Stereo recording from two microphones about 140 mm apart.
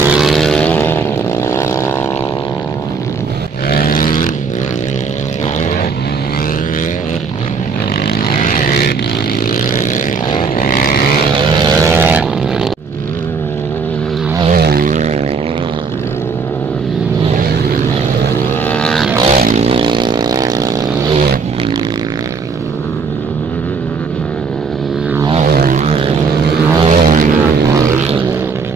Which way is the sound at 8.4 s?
70° left (ahead or behind).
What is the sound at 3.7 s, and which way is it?
Vehicle, 90° left.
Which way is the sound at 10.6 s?
85° left.